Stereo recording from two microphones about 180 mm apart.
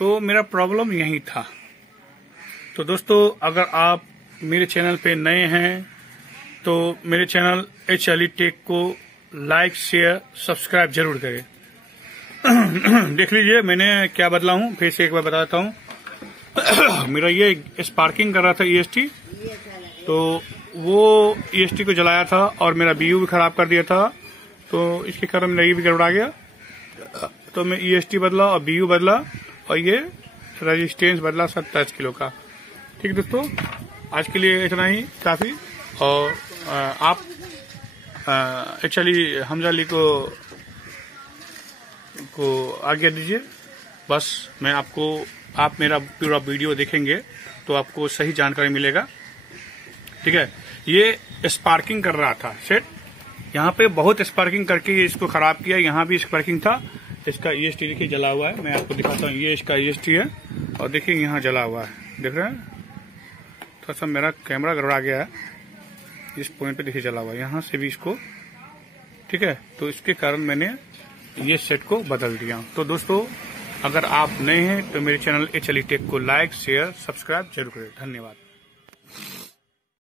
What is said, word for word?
तो मेरा प्रॉब्लम यही था। तो दोस्तों अगर आप मेरे चैनल पे नए हैं तो मेरे चैनल एच अली टेक को लाइक शेयर सब्सक्राइब जरूर करें। देख लीजिए मैंने क्या बदला हूँ, फिर से एक बार बताता हूँ। मेरा ये स्पार्किंग कर रहा था ईएसटी, तो वो ईएसटी को जलाया था और मेरा बीयू भी खराब कर दिया था, तो इसके कारण मेरा ये भी गड़बड़ा गया। तो मैं ईएसटी बदला और बीयू बदला और ये रेजिस्टेंस बदला सत्ताईस किलो का। ठीक दोस्तों, आज के लिए इतना ही काफी। और आप एच अली हमजा अली को को आज्ञा दीजिए। बस मैं आपको आप मेरा पूरा वीडियो देखेंगे तो आपको सही जानकारी मिलेगा। ठीक है, ये स्पार्किंग कर रहा था सेट, यहाँ पे बहुत स्पार्किंग करके ये इसको खराब किया। यहाँ भी स्पार्किंग था। इसका ईएसटी देखिए जला हुआ है, मैं आपको दिखाता हूँ। ये इसका ईएसटी है और देखिए यहाँ जला हुआ है, देख रहे हैं। थोड़ा सा मेरा कैमरा गड़बड़ा गया है, इस पॉइंट पे देखिए जला हुआ है, यहाँ से भी इसको। ठीक है, तो इसके कारण मैंने ये सेट को बदल दिया। तो दोस्तों अगर आप नए हैं तो मेरे चैनल एच अली टेक को लाइक शेयर सब्सक्राइब जरूर करें। धन्यवाद।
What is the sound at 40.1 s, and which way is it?
Crow, 20° left (ahead or behind).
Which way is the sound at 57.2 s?
30° left (ahead or behind).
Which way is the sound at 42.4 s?
15° left (ahead or behind).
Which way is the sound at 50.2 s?
Centre (ahead or behind).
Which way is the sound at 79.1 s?
Centre (ahead or behind).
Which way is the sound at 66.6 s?
5° right (ahead or behind).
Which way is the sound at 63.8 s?
Centre (ahead or behind).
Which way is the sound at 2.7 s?
15° left (ahead or behind).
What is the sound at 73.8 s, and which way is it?
Speech, centre (ahead or behind).